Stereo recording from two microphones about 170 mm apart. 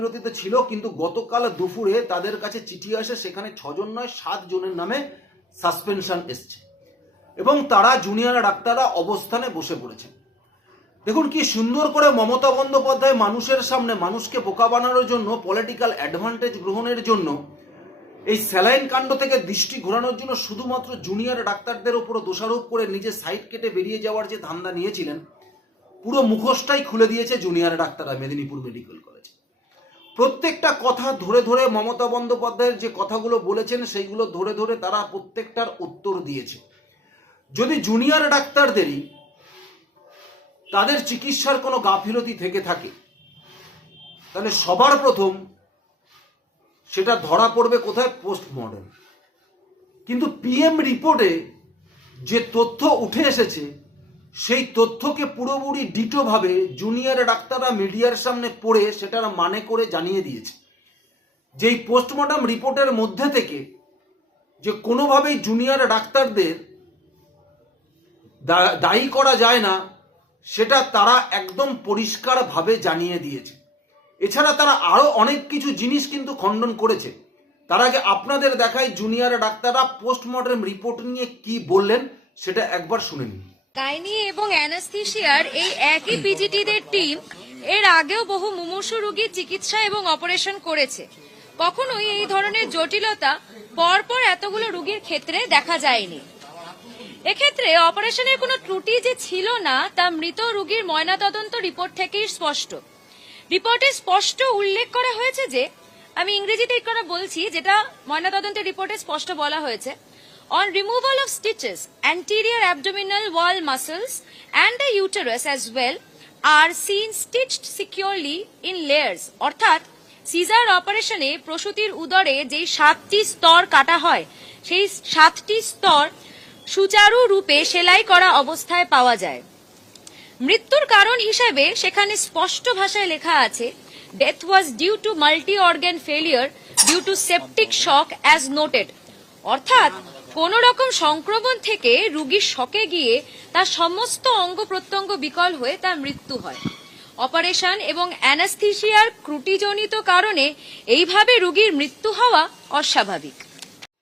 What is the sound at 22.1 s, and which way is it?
Speech, 15° left (ahead or behind).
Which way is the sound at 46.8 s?
15° left (ahead or behind).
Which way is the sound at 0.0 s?
15° left (ahead or behind).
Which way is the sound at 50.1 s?
15° left (ahead or behind).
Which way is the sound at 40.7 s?
15° left (ahead or behind).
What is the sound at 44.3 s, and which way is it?
Speech, 15° left (ahead or behind).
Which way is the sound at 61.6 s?
15° left (ahead or behind).